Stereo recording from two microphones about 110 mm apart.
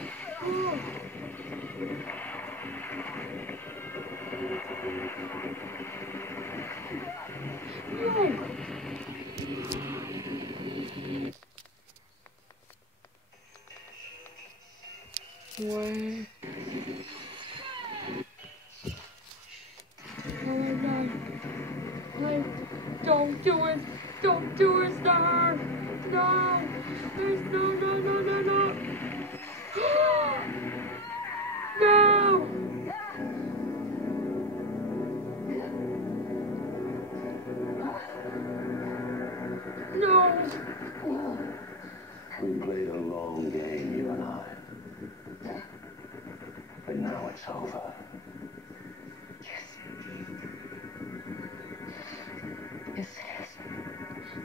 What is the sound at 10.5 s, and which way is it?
Vehicle, 50° right (ahead or behind).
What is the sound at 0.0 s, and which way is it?
Vehicle, 15° left (ahead or behind).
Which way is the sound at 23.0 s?
70° right (ahead or behind).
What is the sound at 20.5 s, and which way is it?
Music, 80° right.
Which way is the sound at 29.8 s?
75° right (ahead or behind).